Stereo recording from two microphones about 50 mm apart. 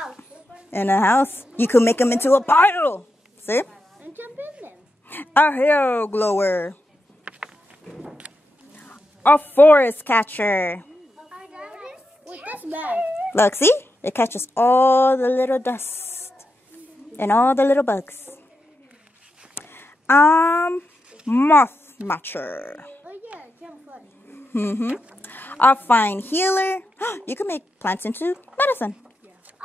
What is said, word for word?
In a house. You could make them into a pile. See? And jump in them. A hair blower. A forest catcher. Wait, that's bad. Look, see? It catches all the little dust and all the little bugs. Um, moth matcher. Oh yeah, camouflage. Mm-hmm. A fine healer. You can make plants into medicine.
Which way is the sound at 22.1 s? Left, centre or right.
Left.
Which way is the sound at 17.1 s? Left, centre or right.
Left.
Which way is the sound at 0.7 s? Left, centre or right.
Left.